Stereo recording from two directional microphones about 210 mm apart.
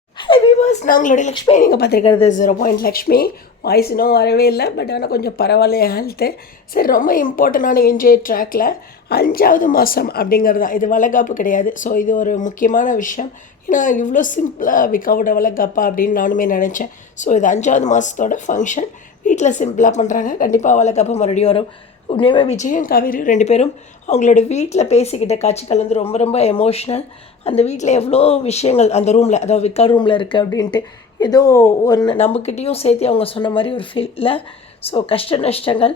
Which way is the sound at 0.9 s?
40° left (ahead or behind).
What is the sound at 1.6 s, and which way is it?
Speech, 50° left (ahead or behind).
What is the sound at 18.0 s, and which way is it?
Speech, 35° left (ahead or behind).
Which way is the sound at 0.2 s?
25° left (ahead or behind).